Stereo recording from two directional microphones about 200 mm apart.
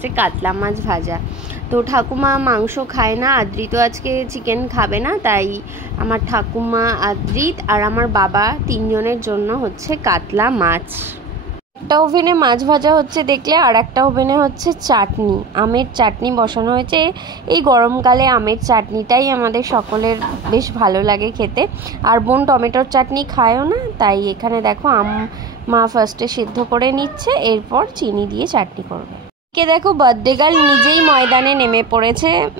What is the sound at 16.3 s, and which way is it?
Speech, 20° right (ahead or behind).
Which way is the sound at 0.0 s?
10° right (ahead or behind).